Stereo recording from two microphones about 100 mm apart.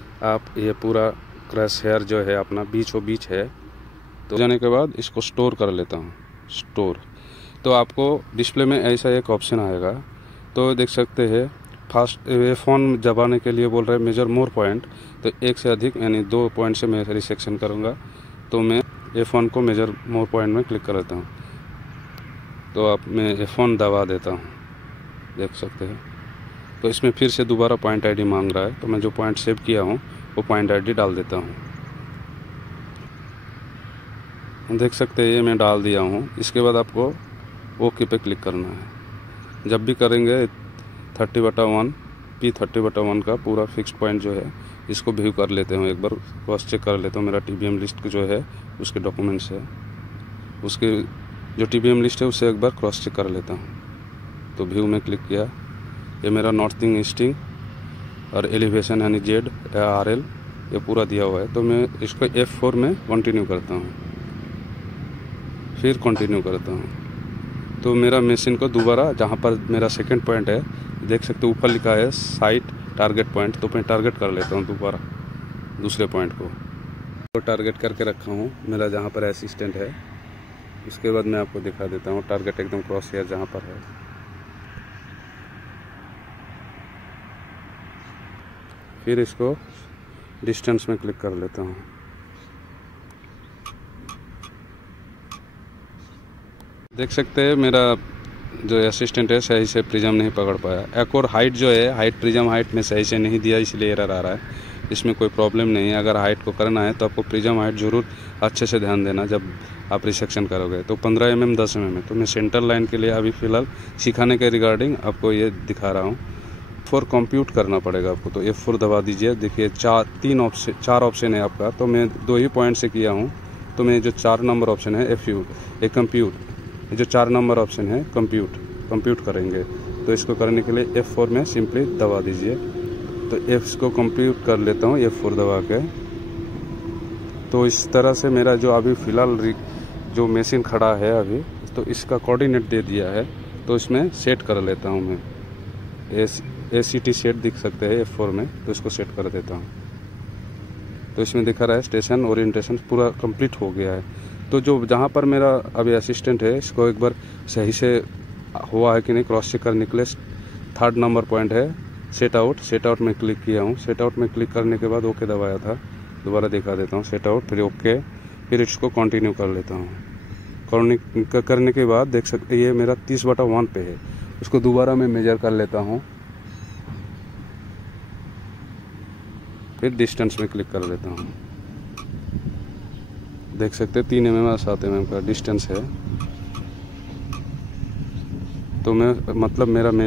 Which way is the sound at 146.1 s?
25° left (ahead or behind).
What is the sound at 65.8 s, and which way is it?
Speech, 10° left (ahead or behind).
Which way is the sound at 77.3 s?
50° left (ahead or behind).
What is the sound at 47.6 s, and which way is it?
Speech, 20° left (ahead or behind).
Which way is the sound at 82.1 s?
Centre (ahead or behind).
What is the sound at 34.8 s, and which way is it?
Speech, 25° left (ahead or behind).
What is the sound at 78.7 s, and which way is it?
A man's voice, 35° left (ahead or behind).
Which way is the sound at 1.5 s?
5° left (ahead or behind).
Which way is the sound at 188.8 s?
10° left (ahead or behind).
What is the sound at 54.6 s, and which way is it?
Speech, 10° left (ahead or behind).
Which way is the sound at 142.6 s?
20° left (ahead or behind).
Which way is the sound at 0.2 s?
15° left (ahead or behind).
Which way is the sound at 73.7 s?
25° left (ahead or behind).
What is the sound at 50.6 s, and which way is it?
Speech, 15° left (ahead or behind).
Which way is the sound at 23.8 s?
10° left (ahead or behind).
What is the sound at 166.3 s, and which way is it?
A man's voice, 15° left (ahead or behind).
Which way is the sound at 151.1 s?
20° left (ahead or behind).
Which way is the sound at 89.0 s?
15° left (ahead or behind).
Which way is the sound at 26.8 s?
15° left (ahead or behind).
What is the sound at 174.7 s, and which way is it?
Speech, 25° left (ahead or behind).